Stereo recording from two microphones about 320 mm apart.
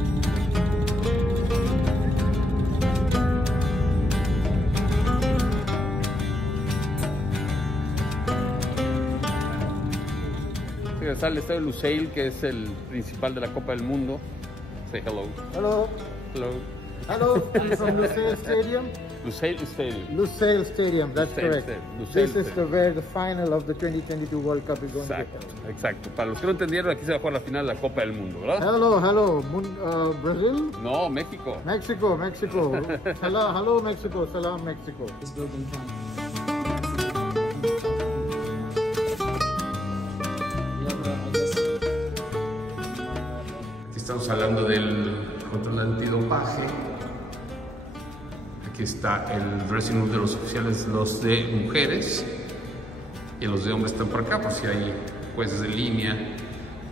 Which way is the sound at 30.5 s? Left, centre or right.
Centre.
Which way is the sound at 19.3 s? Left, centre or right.
Centre.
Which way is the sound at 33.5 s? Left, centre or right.
Centre.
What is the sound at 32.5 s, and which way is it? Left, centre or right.
Speech, centre.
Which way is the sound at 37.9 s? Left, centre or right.
Centre.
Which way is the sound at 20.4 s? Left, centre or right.
Centre.